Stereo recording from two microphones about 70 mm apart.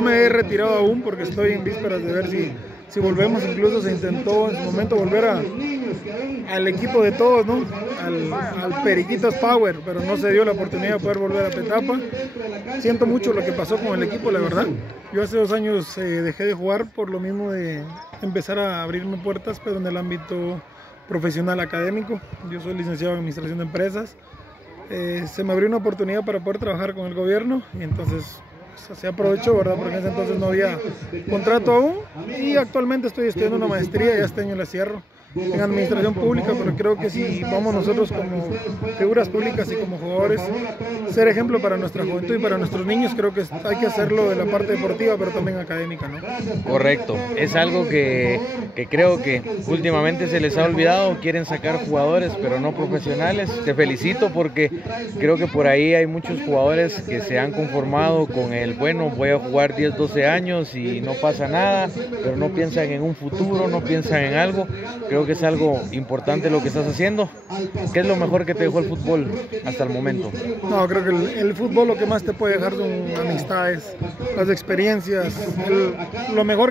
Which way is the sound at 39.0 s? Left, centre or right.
Right.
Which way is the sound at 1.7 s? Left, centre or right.
Right.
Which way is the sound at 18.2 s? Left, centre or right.
Right.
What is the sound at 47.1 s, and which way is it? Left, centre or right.
A man's voice, right.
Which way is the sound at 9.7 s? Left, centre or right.
Right.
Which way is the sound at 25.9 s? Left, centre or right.
Right.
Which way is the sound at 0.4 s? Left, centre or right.
Right.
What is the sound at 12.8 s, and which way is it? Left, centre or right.
A man's voice, right.